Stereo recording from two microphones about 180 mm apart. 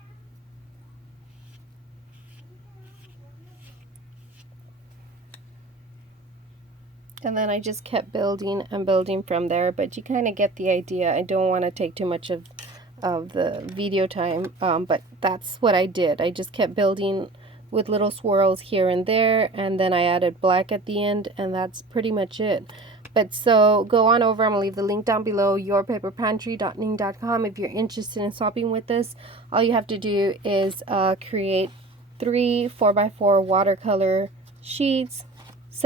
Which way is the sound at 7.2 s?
45° right (ahead or behind).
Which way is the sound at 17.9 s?
30° right (ahead or behind).